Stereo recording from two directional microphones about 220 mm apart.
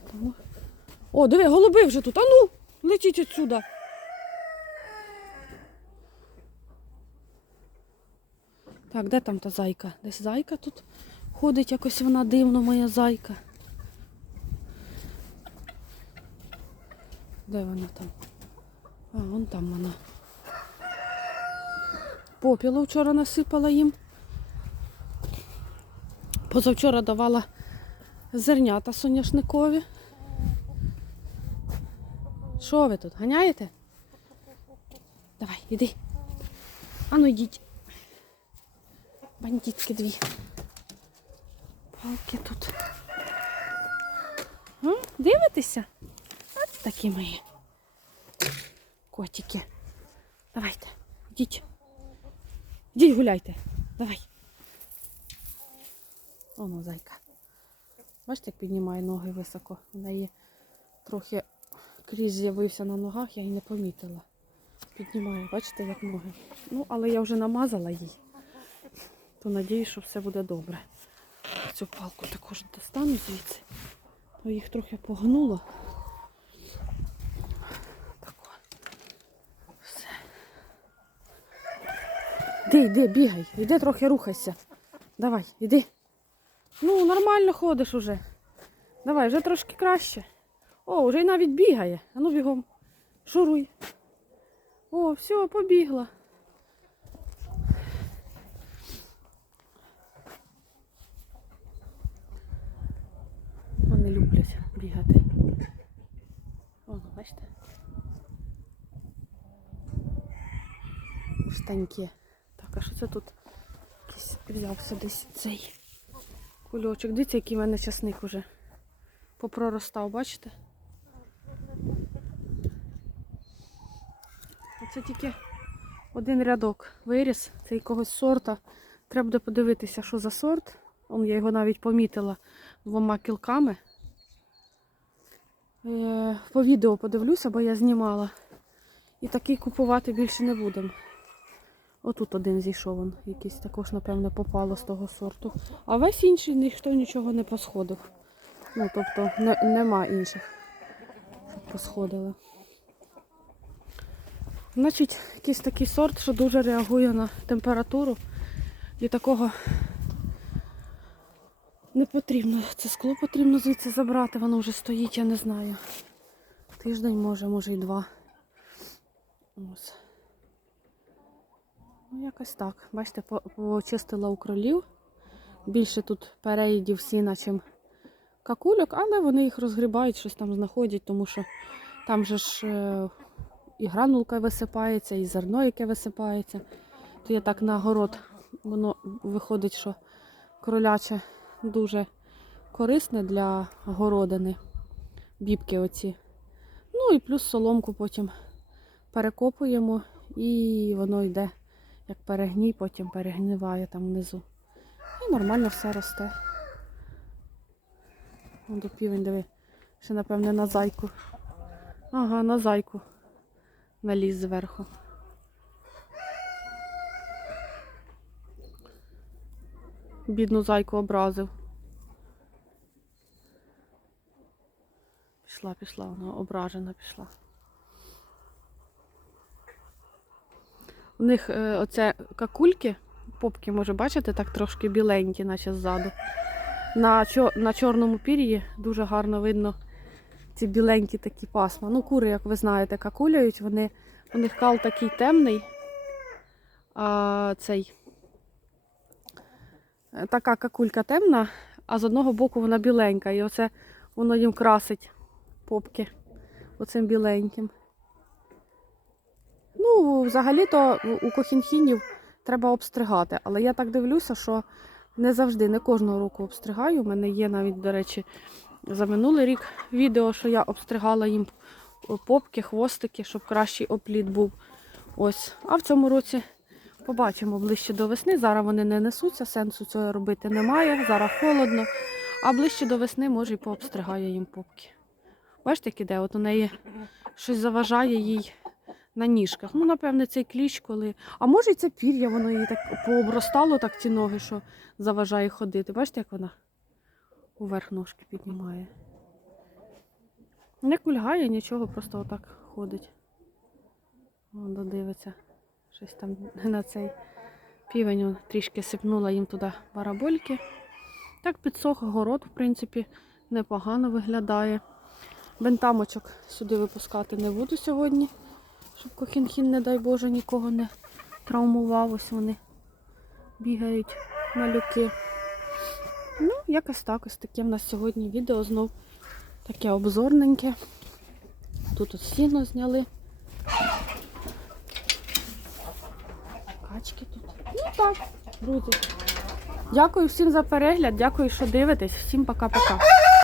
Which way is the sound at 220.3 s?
5° right (ahead or behind).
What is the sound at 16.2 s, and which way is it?
Chicken, 40° left (ahead or behind).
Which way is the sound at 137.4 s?
15° right (ahead or behind).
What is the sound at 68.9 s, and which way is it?
Speech, 10° right (ahead or behind).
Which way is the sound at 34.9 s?
25° left (ahead or behind).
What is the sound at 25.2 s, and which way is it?
Dog, 25° left (ahead or behind).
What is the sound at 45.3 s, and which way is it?
Speech, 30° right (ahead or behind).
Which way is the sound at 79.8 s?
Centre (ahead or behind).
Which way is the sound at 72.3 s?
5° right (ahead or behind).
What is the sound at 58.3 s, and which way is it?
Speech, 20° right (ahead or behind).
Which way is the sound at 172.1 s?
15° right (ahead or behind).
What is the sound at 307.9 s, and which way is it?
Speech, 5° left (ahead or behind).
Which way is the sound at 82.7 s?
15° right (ahead or behind).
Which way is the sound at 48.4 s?
50° right (ahead or behind).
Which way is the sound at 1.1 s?
25° left (ahead or behind).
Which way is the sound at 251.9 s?
Centre (ahead or behind).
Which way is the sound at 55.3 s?
30° left (ahead or behind).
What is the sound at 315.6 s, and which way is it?
Speech, 10° right (ahead or behind).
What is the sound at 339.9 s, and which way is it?
Speech, 15° right (ahead or behind).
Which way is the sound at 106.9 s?
5° right (ahead or behind).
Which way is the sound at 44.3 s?
45° right (ahead or behind).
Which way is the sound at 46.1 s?
30° right (ahead or behind).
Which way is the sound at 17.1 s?
20° left (ahead or behind).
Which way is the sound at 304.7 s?
10° right (ahead or behind).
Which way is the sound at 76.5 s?
25° right (ahead or behind).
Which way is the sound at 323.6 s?
10° right (ahead or behind).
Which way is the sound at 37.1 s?
55° left (ahead or behind).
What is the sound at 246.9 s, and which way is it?
Speech, 5° left (ahead or behind).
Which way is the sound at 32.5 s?
20° left (ahead or behind).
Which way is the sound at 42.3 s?
10° left (ahead or behind).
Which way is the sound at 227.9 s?
20° right (ahead or behind).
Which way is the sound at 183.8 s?
20° right (ahead or behind).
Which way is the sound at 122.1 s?
35° right (ahead or behind).